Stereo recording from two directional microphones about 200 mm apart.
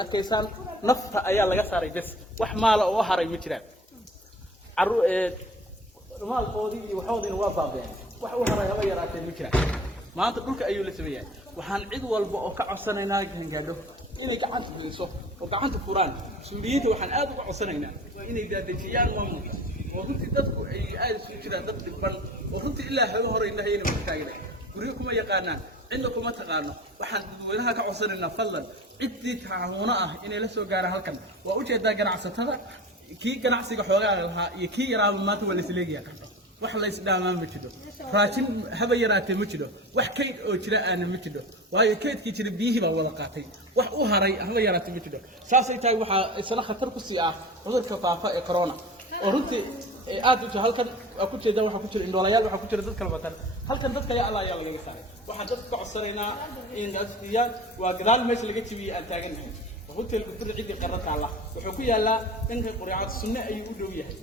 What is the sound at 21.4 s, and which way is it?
A man's voice, 50° right (ahead or behind).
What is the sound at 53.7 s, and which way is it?
A man's voice, 25° left (ahead or behind).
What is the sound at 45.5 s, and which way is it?
A man's voice, 35° right (ahead or behind).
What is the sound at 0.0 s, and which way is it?
A man's voice, 20° left (ahead or behind).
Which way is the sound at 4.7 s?
5° left (ahead or behind).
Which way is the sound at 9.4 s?
5° left (ahead or behind).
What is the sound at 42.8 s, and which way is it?
Speech, 60° right (ahead or behind).